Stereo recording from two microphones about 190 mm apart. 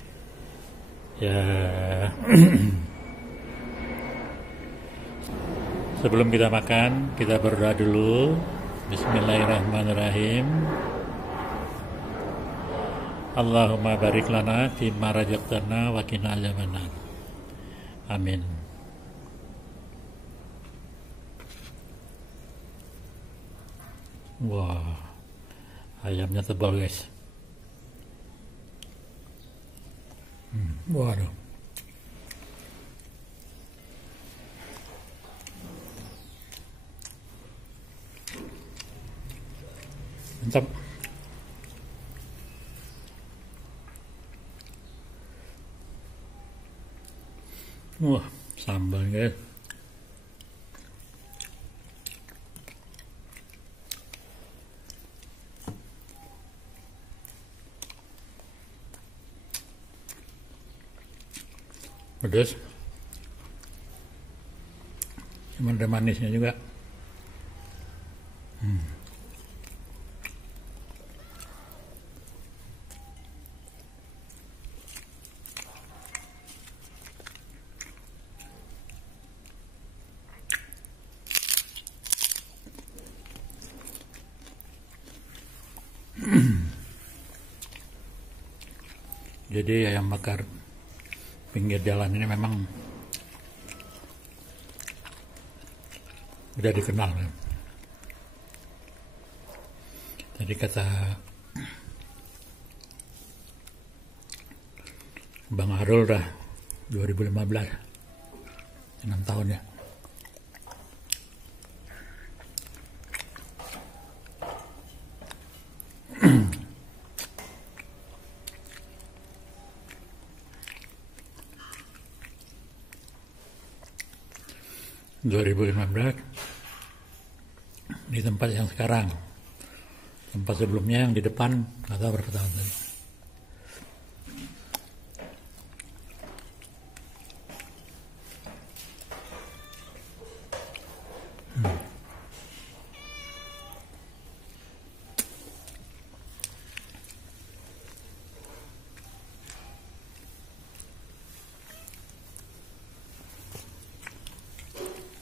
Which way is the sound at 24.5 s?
5° right (ahead or behind).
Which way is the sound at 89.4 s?
5° right (ahead or behind).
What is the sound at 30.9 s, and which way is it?
A man's voice, 10° right (ahead or behind).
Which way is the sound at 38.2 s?
5° right (ahead or behind).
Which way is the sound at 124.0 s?
Centre (ahead or behind).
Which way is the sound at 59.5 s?
5° right (ahead or behind).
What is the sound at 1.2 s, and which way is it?
Speech, 10° right (ahead or behind).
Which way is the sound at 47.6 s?
10° right (ahead or behind).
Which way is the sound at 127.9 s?
5° right (ahead or behind).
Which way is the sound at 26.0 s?
5° right (ahead or behind).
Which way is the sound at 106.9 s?
10° right (ahead or behind).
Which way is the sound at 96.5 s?
5° right (ahead or behind).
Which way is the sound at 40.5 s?
5° right (ahead or behind).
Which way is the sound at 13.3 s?
Centre (ahead or behind).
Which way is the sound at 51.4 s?
10° right (ahead or behind).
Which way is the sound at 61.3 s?
Centre (ahead or behind).